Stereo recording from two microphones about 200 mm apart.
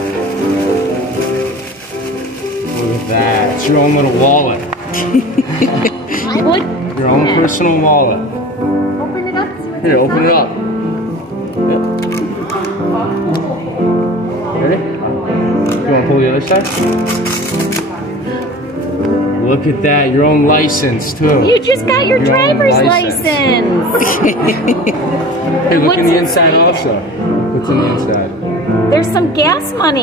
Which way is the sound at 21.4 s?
20° left (ahead or behind).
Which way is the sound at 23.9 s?
45° left (ahead or behind).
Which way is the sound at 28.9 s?
20° left (ahead or behind).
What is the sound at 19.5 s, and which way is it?
A man's voice, 40° left (ahead or behind).